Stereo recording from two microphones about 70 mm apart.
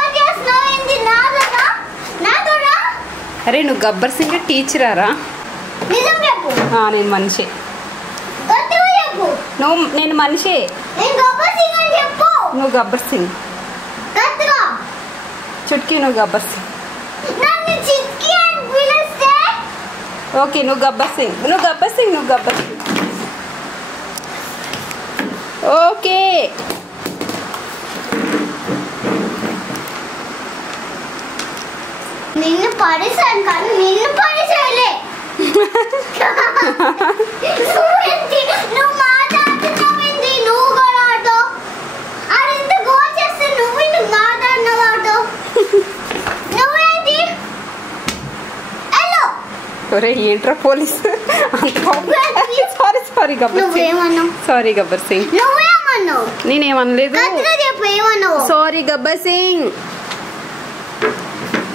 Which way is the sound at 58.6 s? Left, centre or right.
Right.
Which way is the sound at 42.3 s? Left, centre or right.
Centre.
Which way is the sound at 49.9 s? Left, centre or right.
Left.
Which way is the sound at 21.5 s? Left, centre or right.
Left.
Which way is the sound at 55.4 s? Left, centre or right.
Centre.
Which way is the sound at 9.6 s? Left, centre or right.
Left.